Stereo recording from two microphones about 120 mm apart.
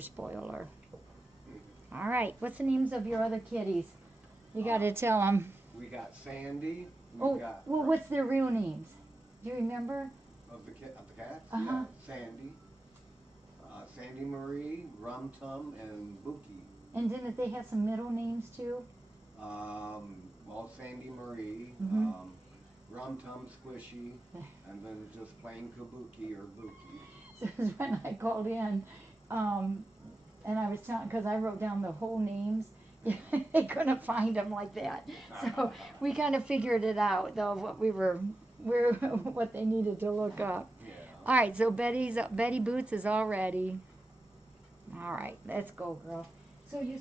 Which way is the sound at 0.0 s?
15° right (ahead or behind).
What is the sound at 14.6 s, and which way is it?
Speech, 10° right (ahead or behind).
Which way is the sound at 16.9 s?
20° right (ahead or behind).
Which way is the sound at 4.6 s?
20° right (ahead or behind).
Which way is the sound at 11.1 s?
15° right (ahead or behind).